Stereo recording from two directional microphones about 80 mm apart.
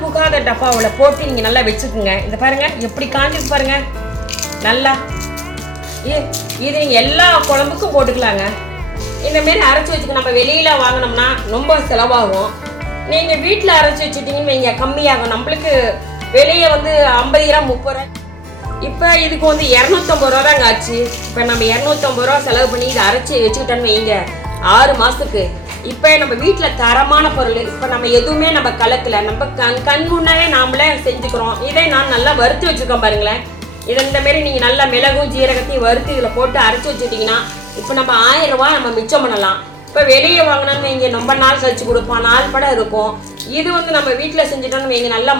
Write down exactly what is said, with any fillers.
புகாத டப்பாவில் போட்டு நீங்கள் நல்லா வச்சுக்கோங்க. இந்த பாருங்கள் எப்படி காஞ்சிருக்கு பாருங்கள் நல்லா. இது நீங்கள் எல்லா குழம்புக்கும் போட்டுக்கலாங்க. இந்தமாரி அரைச்சி வச்சுக்க. நம்ம வெளியில் வாங்கினோம்னா ரொம்ப செலவாகும். நீங்கள் வீட்டில் அரைச்சி வச்சுட்டிங்கன்னு வைங்க கம்மியாகும். நம்மளுக்கு வெளியே வந்து ஐம்பது ரூபா முப்பது ரூபா. இப்போ இதுக்கு வந்து இரநூத்தம்பது ரூபா தாங்க ஆச்சு. இப்போ நம்ம இரநூத்தம்பது ரூபா செலவு பண்ணி இதை அரைச்சி வச்சுக்கிட்டோன்னு வைங்க ஆறு மாதத்துக்கு. இப்போ நம்ம வீட்டில் தரமான பொருள். இப்போ நம்ம எதுவுமே நம்ம கலக்கலை, நம்ம கண் கண் முன்னாலே நாமளே செஞ்சுக்கிறோம். இதை நான் நல்லா வறுத்து வச்சுருக்கேன் பாருங்களேன். இதை இந்தமாரி நீங்கள் நல்லா மிளகும் ஜீரகத்தையும் வறுத்து இதில் போட்டு அரைச்சி வச்சுட்டிங்கன்னா இப்போ நம்ம ஆயிரம் ரூபா நம்ம மிச்சம் பண்ணலாம். இப்போ வெளியே வாங்கினோன்னு வைங்க ரொம்ப நாள் கழிச்சு கொடுப்போம், நாள் படம் இருக்கும். இது வந்து நம்ம வீட்டில் செஞ்சுட்டோன்னு வைங்க நல்லா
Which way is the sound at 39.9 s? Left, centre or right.
Left.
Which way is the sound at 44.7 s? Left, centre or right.
Left.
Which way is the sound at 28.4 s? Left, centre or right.
Left.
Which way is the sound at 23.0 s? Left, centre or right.
Left.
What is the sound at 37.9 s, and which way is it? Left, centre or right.
A woman's voice, left.